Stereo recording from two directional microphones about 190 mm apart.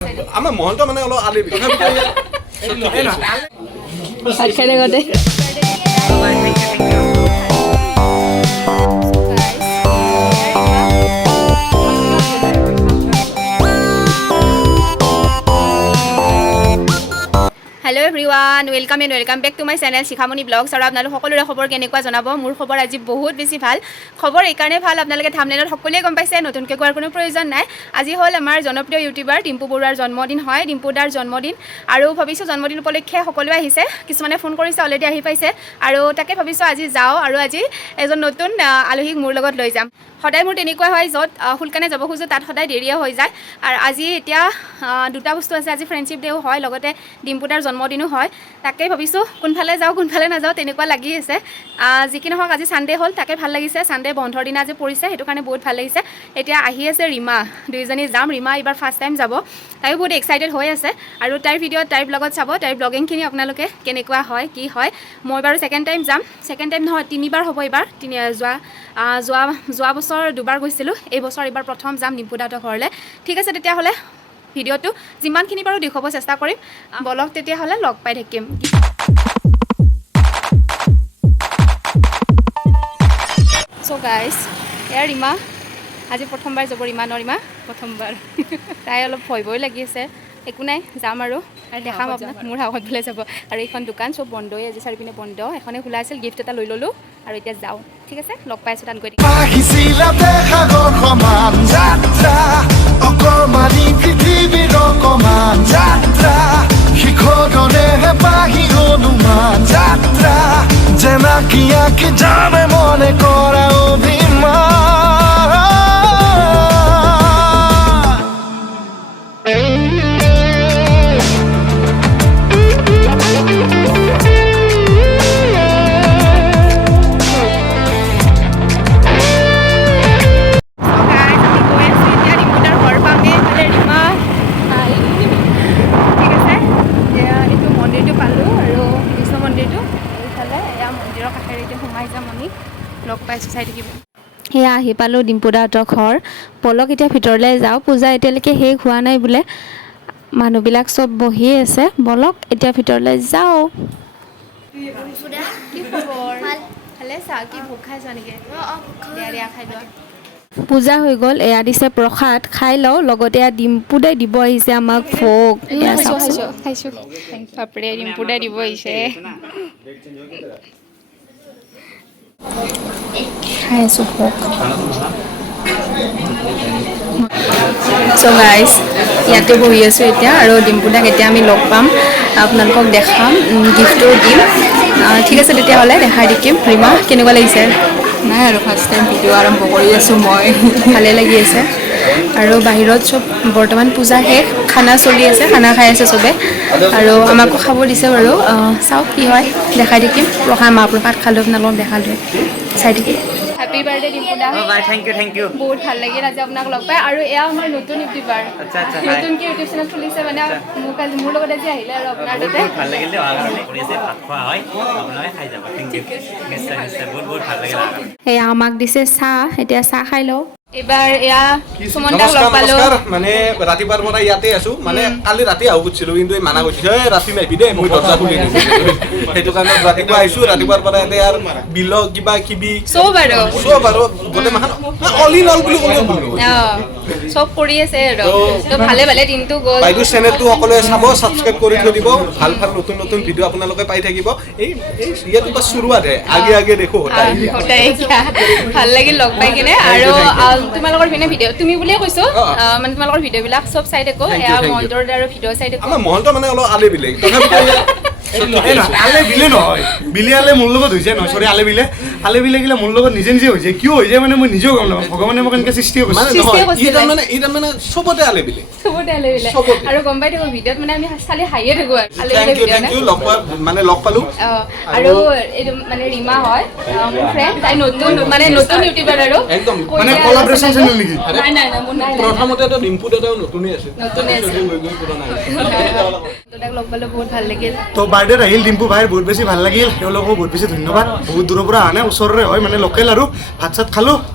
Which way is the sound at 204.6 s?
15° right (ahead or behind).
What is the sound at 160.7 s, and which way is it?
Speech, 60° left (ahead or behind).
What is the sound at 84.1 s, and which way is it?
A woman's voice, centre (ahead or behind).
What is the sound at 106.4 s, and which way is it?
Music, centre (ahead or behind).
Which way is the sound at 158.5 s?
15° right (ahead or behind).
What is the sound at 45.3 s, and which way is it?
A woman's voice, 5° right (ahead or behind).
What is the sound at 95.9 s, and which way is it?
Speech, centre (ahead or behind).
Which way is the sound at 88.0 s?
15° right (ahead or behind).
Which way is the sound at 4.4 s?
10° left (ahead or behind).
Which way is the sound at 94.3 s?
15° left (ahead or behind).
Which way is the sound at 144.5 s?
55° left (ahead or behind).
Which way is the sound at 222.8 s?
15° right (ahead or behind).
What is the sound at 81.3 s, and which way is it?
Music, centre (ahead or behind).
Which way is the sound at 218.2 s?
60° left (ahead or behind).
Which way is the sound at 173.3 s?
20° right (ahead or behind).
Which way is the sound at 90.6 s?
Centre (ahead or behind).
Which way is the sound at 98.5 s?
5° left (ahead or behind).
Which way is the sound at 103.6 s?
Centre (ahead or behind).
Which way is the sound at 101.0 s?
Centre (ahead or behind).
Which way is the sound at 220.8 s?
10° left (ahead or behind).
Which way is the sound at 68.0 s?
5° right (ahead or behind).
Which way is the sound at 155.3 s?
10° right (ahead or behind).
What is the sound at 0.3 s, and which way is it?
A man's voice, 15° right (ahead or behind).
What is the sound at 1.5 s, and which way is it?
Speech, 5° left (ahead or behind).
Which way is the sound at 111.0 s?
Centre (ahead or behind).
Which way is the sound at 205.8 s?
Centre (ahead or behind).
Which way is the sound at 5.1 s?
Centre (ahead or behind).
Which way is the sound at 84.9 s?
5° left (ahead or behind).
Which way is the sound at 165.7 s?
20° right (ahead or behind).